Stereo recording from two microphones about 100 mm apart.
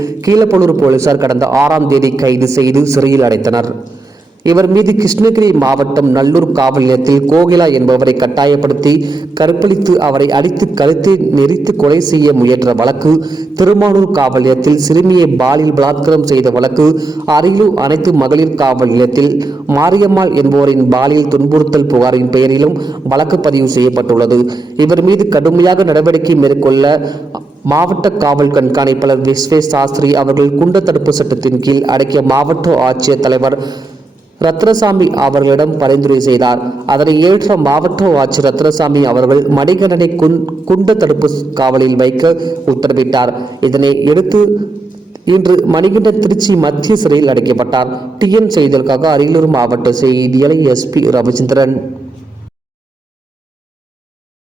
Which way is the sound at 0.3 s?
30° right (ahead or behind).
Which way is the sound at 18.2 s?
40° right (ahead or behind).